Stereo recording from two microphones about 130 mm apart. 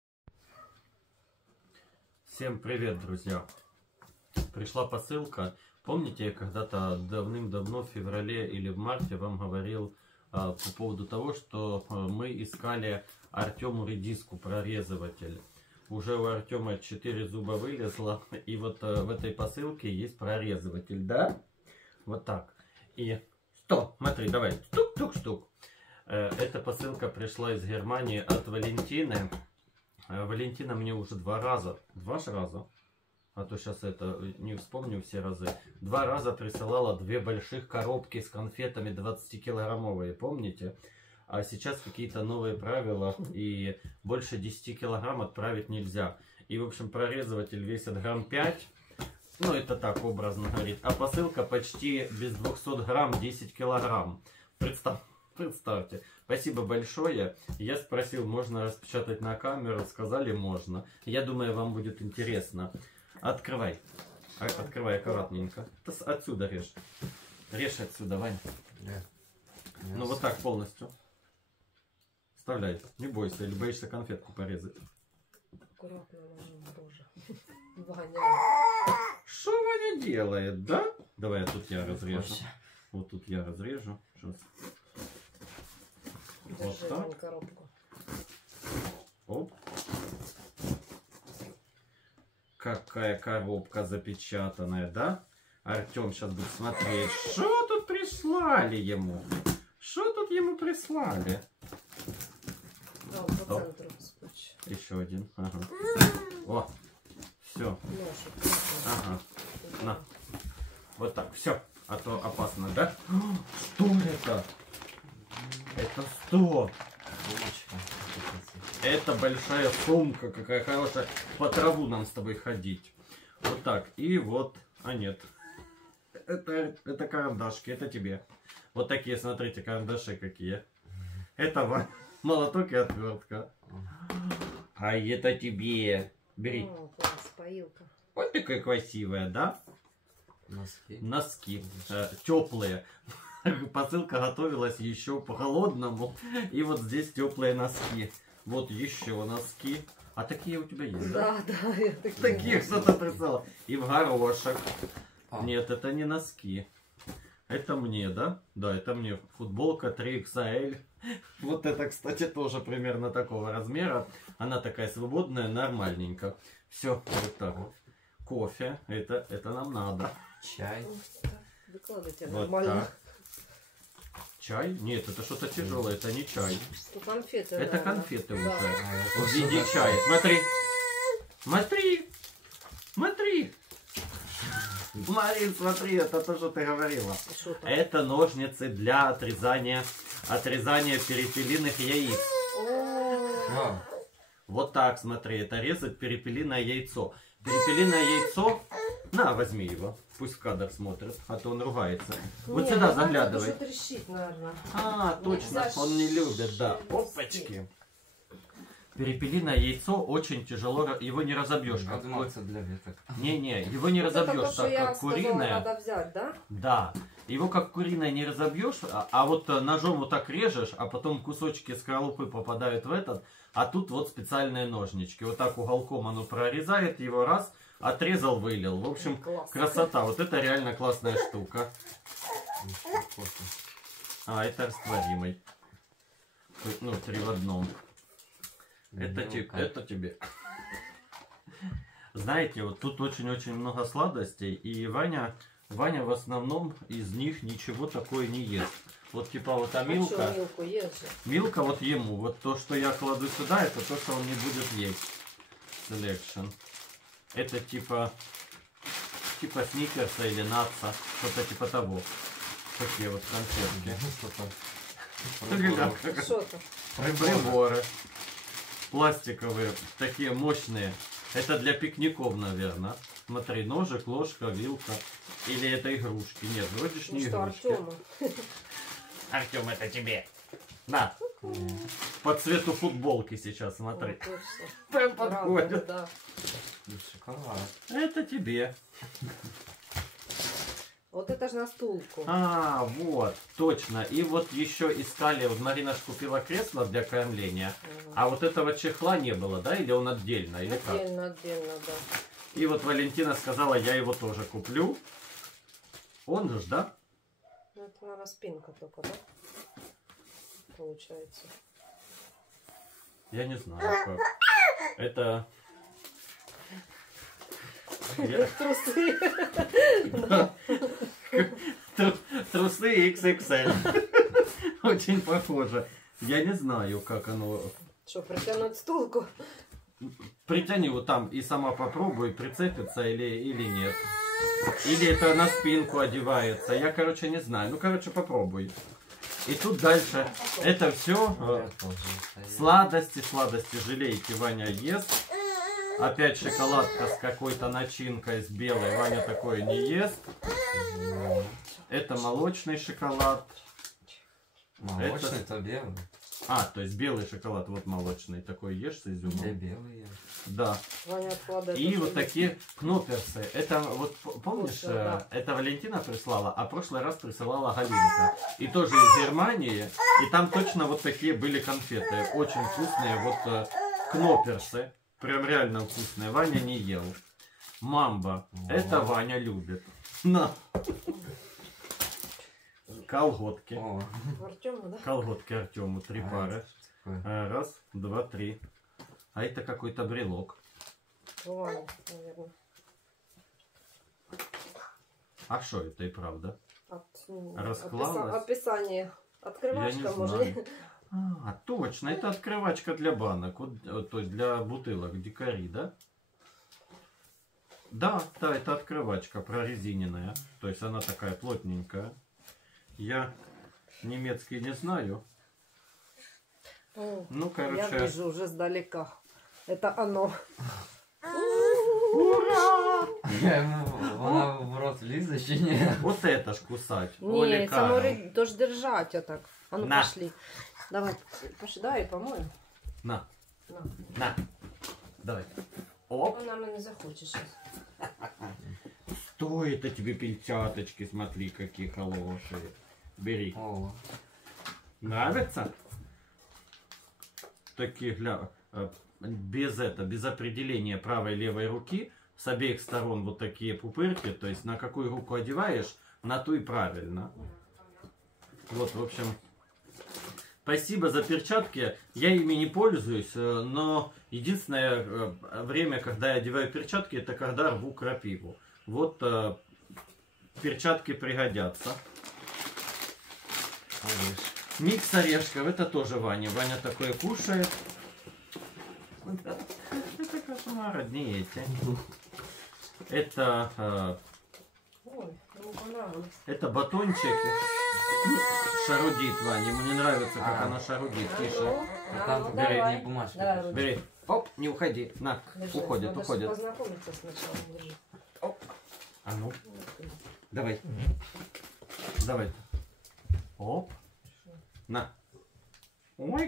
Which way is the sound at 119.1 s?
20° left (ahead or behind).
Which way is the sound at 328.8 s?
Centre (ahead or behind).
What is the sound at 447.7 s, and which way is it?
Speech, 10° left (ahead or behind).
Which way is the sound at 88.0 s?
Centre (ahead or behind).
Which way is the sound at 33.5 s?
10° left (ahead or behind).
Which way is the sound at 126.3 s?
10° left (ahead or behind).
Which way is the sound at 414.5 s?
10° left (ahead or behind).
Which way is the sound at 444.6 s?
15° left (ahead or behind).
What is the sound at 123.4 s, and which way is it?
Speech, 10° left (ahead or behind).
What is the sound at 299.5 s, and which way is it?
Speech, 10° left (ahead or behind).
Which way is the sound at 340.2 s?
10° left (ahead or behind).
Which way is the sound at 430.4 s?
5° left (ahead or behind).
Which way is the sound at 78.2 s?
15° left (ahead or behind).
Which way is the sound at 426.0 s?
10° left (ahead or behind).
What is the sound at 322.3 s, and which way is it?
Speech, 10° left (ahead or behind).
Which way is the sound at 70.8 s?
5° left (ahead or behind).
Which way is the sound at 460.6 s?
10° left (ahead or behind).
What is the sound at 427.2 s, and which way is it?
Speech, 10° right (ahead or behind).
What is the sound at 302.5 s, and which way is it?
Speech, 15° left (ahead or behind).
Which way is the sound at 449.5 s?
10° left (ahead or behind).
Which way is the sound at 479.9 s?
10° left (ahead or behind).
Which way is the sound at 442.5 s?
5° left (ahead or behind).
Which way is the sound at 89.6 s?
5° left (ahead or behind).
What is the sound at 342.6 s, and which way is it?
Speech, 10° left (ahead or behind).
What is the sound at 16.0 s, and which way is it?
Speech, 10° left (ahead or behind).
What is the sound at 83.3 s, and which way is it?
Speech, 10° left (ahead or behind).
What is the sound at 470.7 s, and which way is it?
Speech, 10° left (ahead or behind).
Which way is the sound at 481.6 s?
10° left (ahead or behind).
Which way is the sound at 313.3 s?
10° left (ahead or behind).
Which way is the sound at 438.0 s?
15° left (ahead or behind).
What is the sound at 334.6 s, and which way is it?
Speech, 90° left.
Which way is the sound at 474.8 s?
10° left (ahead or behind).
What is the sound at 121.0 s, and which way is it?
Speech, 15° left (ahead or behind).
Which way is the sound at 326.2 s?
15° left (ahead or behind).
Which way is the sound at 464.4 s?
10° left (ahead or behind).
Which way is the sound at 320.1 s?
10° left (ahead or behind).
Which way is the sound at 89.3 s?
10° left (ahead or behind).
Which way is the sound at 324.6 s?
10° left (ahead or behind).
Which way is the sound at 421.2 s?
5° left (ahead or behind).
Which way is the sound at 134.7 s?
15° left (ahead or behind).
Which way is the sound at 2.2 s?
10° left (ahead or behind).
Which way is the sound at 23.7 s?
10° left (ahead or behind).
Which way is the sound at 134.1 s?
10° right (ahead or behind).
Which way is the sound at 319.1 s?
5° right (ahead or behind).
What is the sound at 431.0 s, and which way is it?
Speech, 20° left (ahead or behind).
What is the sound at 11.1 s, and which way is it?
Speech, 10° left (ahead or behind).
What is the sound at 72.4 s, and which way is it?
Speech, 10° left (ahead or behind).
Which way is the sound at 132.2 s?
10° left (ahead or behind).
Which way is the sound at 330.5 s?
10° left (ahead or behind).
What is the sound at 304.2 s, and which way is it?
Speech, 5° left (ahead or behind).